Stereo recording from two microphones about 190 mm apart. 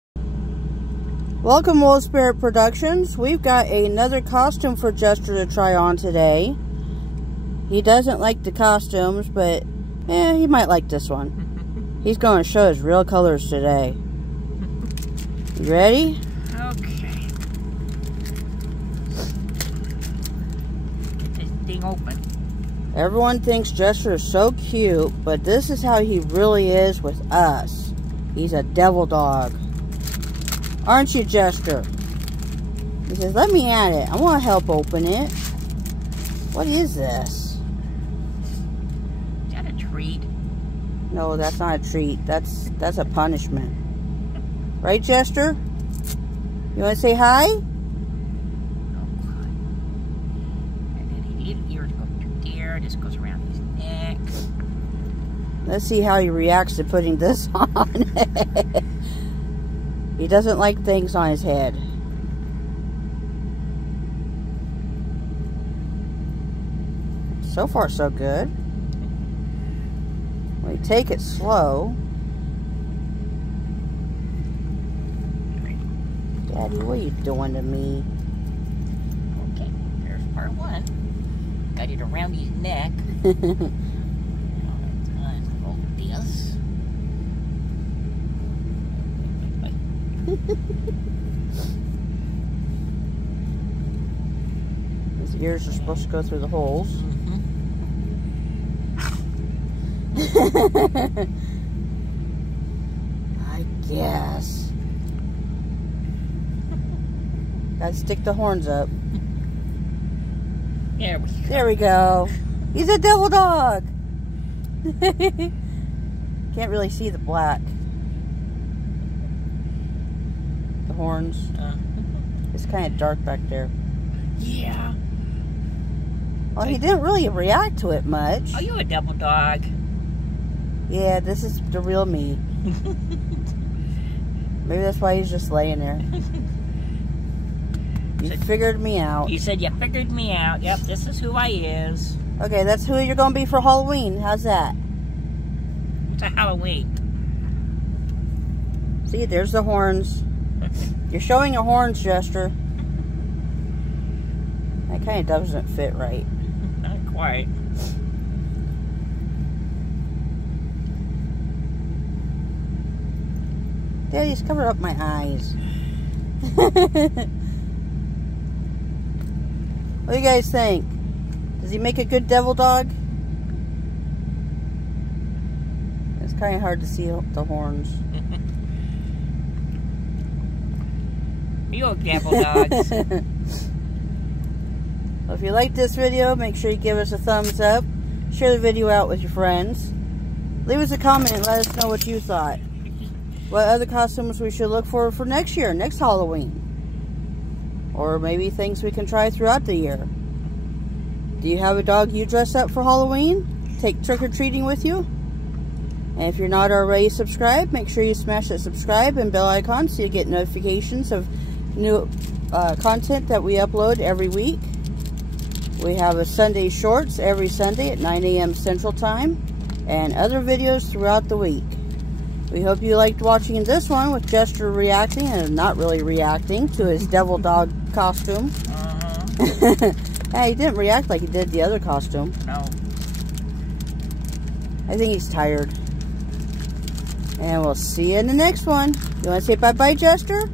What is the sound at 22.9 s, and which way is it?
Speech, 20° right (ahead or behind).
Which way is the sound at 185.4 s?
15° right (ahead or behind).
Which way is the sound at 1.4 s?
15° right (ahead or behind).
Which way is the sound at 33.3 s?
20° right (ahead or behind).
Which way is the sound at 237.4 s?
20° right (ahead or behind).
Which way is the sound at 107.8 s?
20° right (ahead or behind).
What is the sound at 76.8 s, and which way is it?
Speech, 20° right (ahead or behind).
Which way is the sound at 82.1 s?
20° left (ahead or behind).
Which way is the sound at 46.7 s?
20° right (ahead or behind).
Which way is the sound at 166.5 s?
15° right (ahead or behind).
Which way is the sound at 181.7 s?
40° left (ahead or behind).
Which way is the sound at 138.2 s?
15° right (ahead or behind).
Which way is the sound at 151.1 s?
10° right (ahead or behind).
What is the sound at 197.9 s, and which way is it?
Speech, 15° right (ahead or behind).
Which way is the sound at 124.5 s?
35° left (ahead or behind).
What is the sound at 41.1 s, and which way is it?
Speech, 15° right (ahead or behind).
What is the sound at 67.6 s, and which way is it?
Speech, 20° right (ahead or behind).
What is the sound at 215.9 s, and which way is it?
Speech, 20° right (ahead or behind).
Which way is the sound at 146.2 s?
50° left (ahead or behind).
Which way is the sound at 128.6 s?
40° left (ahead or behind).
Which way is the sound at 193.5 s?
15° right (ahead or behind).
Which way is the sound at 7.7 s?
25° right (ahead or behind).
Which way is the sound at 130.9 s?
15° right (ahead or behind).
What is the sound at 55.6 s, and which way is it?
Speech, 20° right (ahead or behind).